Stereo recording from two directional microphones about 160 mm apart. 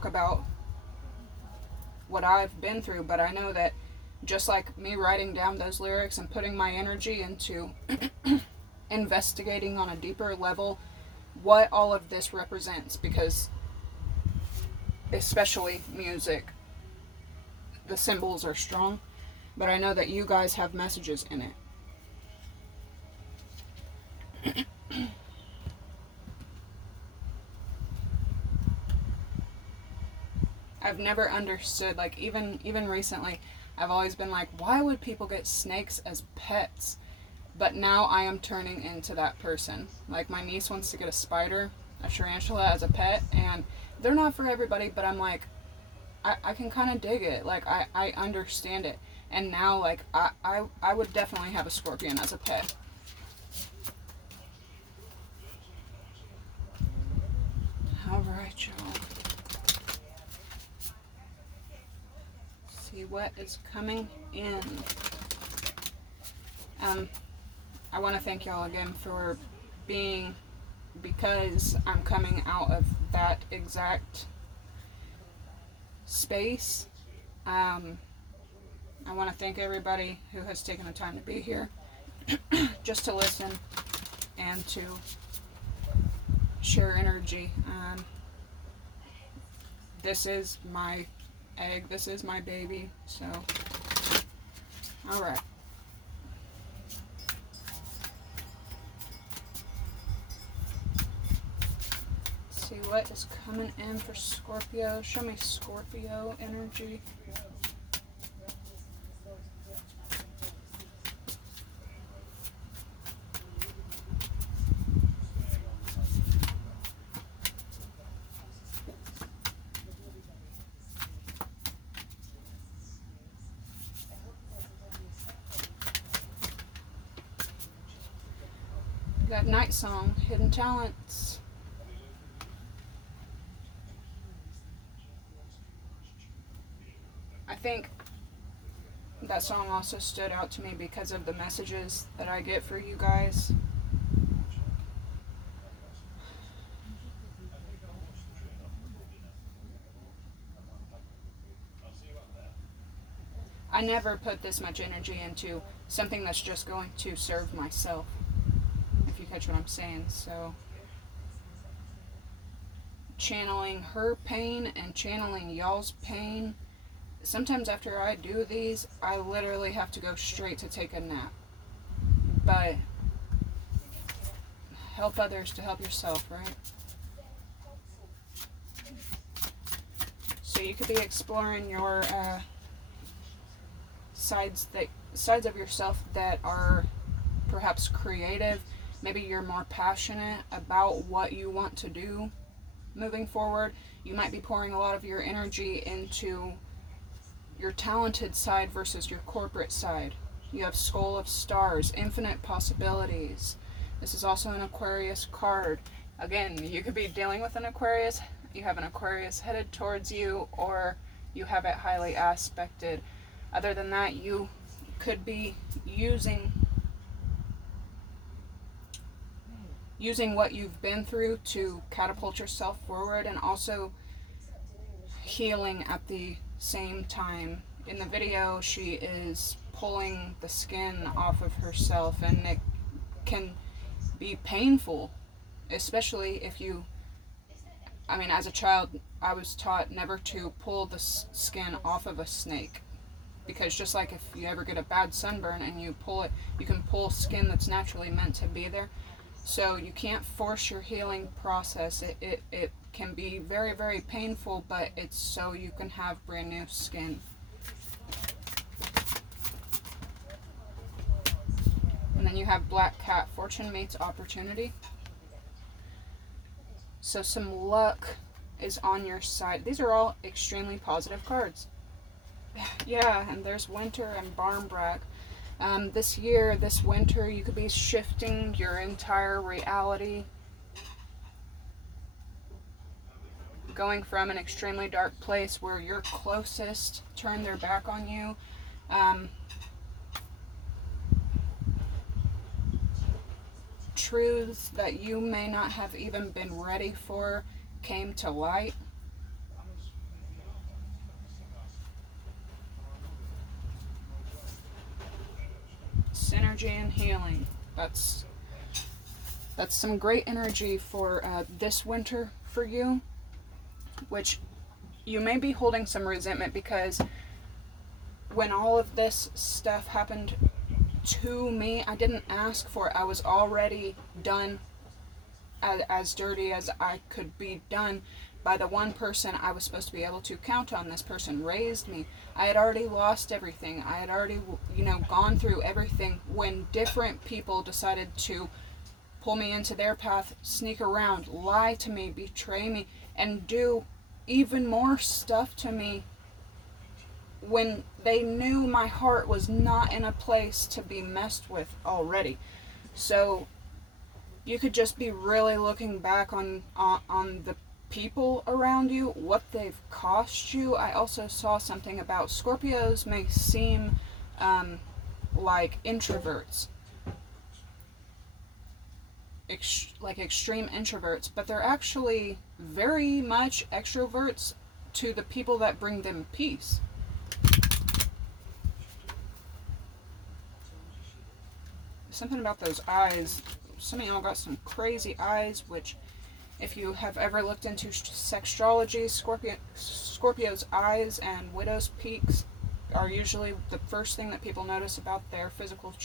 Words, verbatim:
about what I've been through, but I know that just like me writing down those lyrics and putting my energy into investigating on a deeper level what all of this represents, because especially music, the symbols are strong, but I know that you guys have messages in it. I've never understood, like, even even recently, I've always been like, why would people get snakes as pets? But now I am turning into that person. Like, my niece wants to get a spider, a tarantula as a pet, and they're not for everybody, but I'm like, I, I can kind of dig it. Like, I, I understand it. And now, like, I, I, I would definitely have a scorpion as a pet. Alright, y'all. See what is coming in. Um, I want to thank y'all again for being, because I'm coming out of that exact space. Um, I want to thank everybody who has taken the time to be here just to listen and to share energy. Um, this is my egg. This is my baby. So, all right. Let's see what is coming in for Scorpio. Show me Scorpio energy. Got Night Song, Hidden Talents. I think that song also stood out to me because of the messages that I get for you guys. I never put this much energy into something that's just going to serve myself. You catch what I'm saying. So channeling her pain and channeling y'all's pain. Sometimes after I do these, I literally have to go straight to take a nap. But help others to help yourself, right? So you could be exploring your uh, sides that sides of yourself that are perhaps creative. Maybe you're more passionate about what you want to do moving forward. You might be pouring a lot of your energy into your talented side versus your corporate side. You have Skull of Stars, infinite possibilities. This is also an Aquarius card. Again, you could be dealing with an Aquarius. You have an Aquarius headed towards you, or you have it highly aspected. Other than that, you could be using using what you've been through to catapult yourself forward, and also healing at the same time. In the video, she is pulling the skin off of herself, and it can be painful, especially if you, I mean, as a child, I was taught never to pull the skin off of a snake, because just like if you ever get a bad sunburn and you pull it, you can pull skin that's naturally meant to be there. So you can't force your healing process. It, it, it can be very, very painful, but it's so you can have brand new skin. And then you have Black Cat, fortune meets opportunity. So some luck is on your side. These are all extremely positive cards. Yeah, and there's winter and barn brag. Um, this year, this winter, you could be shifting your entire reality. Going from an extremely dark place where your closest turn their back on you. Um, truths that you may not have even been ready for came to light. Synergy and healing. That's that's some great energy for uh, this winter for you, which you may be holding some resentment because when all of this stuff happened to me, I didn't ask for it. I was already done as, as dirty as I could be done by the one person I was supposed to be able to count on. This person raised me. I had already lost everything. I had already, you know, gone through everything when different people decided to pull me into their path, sneak around, lie to me, betray me, and do even more stuff to me when they knew my heart was not in a place to be messed with already. So you could just be really looking back on, on, on the people around you, what they've cost you. I also saw something about Scorpios may seem um, like introverts, Ex- like extreme introverts, but they're actually very much extroverts to the people that bring them peace. Something about those eyes. Some of y'all got some crazy eyes, which if you have ever looked into sextrology, Scorpio, Scorpio's eyes and widow's peaks are usually the first thing that people notice about their physical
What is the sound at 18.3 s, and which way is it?
Speech, 35° right (ahead or behind).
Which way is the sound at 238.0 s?
30° right (ahead or behind).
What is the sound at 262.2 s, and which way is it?
Speech, 35° right (ahead or behind).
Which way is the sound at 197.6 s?
30° right (ahead or behind).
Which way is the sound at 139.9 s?
30° right (ahead or behind).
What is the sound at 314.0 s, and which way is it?
Speech, 20° right (ahead or behind).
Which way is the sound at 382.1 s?
35° right (ahead or behind).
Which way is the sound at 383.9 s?
35° right (ahead or behind).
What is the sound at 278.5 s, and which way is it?
Speech, 5° right (ahead or behind).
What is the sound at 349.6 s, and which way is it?
Speech, 30° right (ahead or behind).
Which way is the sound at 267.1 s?
30° right (ahead or behind).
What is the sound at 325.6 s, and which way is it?
Speech, 30° right (ahead or behind).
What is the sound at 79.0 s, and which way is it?
Speech, 35° right (ahead or behind).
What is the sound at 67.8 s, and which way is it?
Speech, 35° right (ahead or behind).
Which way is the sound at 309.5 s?
30° right (ahead or behind).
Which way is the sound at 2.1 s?
30° right (ahead or behind).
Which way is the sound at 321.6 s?
35° right (ahead or behind).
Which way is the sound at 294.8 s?
35° right (ahead or behind).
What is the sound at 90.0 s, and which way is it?
Speech, 35° right (ahead or behind).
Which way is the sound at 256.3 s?
35° right (ahead or behind).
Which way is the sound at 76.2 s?
40° right (ahead or behind).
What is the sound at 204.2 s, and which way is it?
Speech, 30° right (ahead or behind).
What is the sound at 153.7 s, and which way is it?
Speech, 30° right (ahead or behind).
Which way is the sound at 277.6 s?
15° right (ahead or behind).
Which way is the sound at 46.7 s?
35° right (ahead or behind).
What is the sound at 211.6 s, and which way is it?
Speech, 5° right (ahead or behind).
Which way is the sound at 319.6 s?
30° right (ahead or behind).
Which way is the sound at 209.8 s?
5° right (ahead or behind).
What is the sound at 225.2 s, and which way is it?
Speech, 35° right (ahead or behind).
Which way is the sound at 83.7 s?
25° right (ahead or behind).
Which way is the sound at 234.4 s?
35° right (ahead or behind).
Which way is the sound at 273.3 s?
35° right (ahead or behind).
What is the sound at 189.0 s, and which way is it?
Speech, 30° right (ahead or behind).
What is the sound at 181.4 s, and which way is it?
Speech, 35° right (ahead or behind).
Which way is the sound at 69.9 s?
40° right (ahead or behind).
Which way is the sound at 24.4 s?
45° right (ahead or behind).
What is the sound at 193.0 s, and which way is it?
Speech, 30° right (ahead or behind).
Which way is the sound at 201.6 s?
30° right (ahead or behind).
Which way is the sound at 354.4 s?
30° right (ahead or behind).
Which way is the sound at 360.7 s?
35° right (ahead or behind).